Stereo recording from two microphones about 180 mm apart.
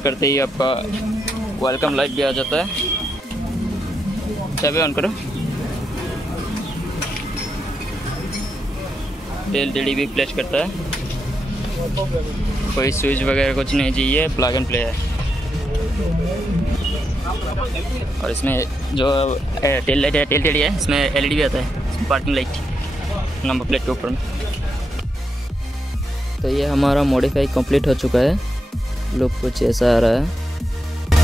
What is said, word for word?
करते ही आपका welcome light भी आ जाता है। चाबी ऑन करो। एल डी डी भी फ्लैश करता है। कोई स्विच वगैरह कुछ नहीं चाहिए, प्लग एंड प्ले है। और इसमें जो टेल लाइट है, टेल टेडी है, इसमें एल ई डी भी आता है, पार्किंग लाइट नंबर प्लेट के ऊपर में। तो ये हमारा मॉडिफाई कंप्लीट हो चुका है। लुक कुछ ऐसा आ रहा है।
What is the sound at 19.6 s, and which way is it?
Speech, 10° left (ahead or behind).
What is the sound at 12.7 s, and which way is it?
Speech, 15° left (ahead or behind).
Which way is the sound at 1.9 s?
Centre (ahead or behind).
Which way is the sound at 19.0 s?
25° left (ahead or behind).